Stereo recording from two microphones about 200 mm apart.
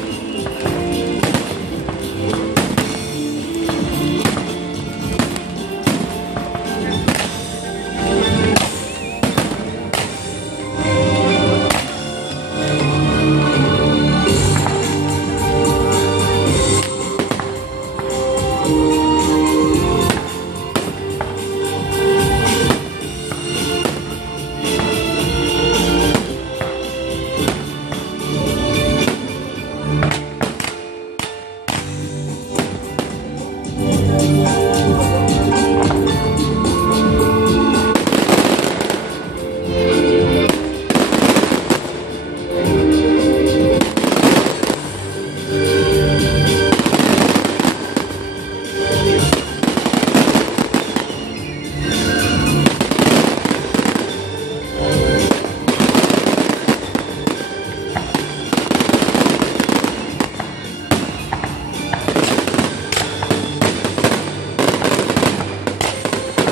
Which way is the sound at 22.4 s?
60° left (ahead or behind).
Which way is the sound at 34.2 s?
55° left (ahead or behind).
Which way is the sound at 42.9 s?
45° left (ahead or behind).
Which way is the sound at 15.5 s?
50° left (ahead or behind).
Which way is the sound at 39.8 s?
55° left (ahead or behind).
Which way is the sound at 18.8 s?
55° left (ahead or behind).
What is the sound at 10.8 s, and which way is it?
Music, 60° left (ahead or behind).